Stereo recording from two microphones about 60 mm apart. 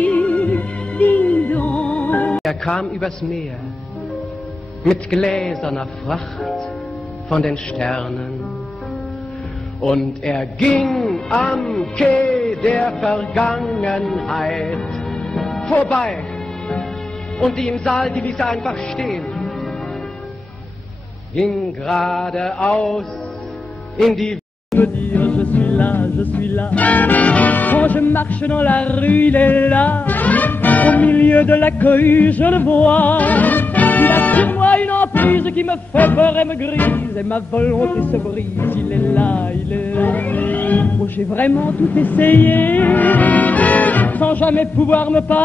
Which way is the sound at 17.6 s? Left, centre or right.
Centre.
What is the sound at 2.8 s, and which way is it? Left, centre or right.
Speech, centre.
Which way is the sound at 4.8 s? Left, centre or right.
Centre.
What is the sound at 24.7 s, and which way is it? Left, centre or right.
Music, left.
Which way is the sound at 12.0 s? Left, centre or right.
Centre.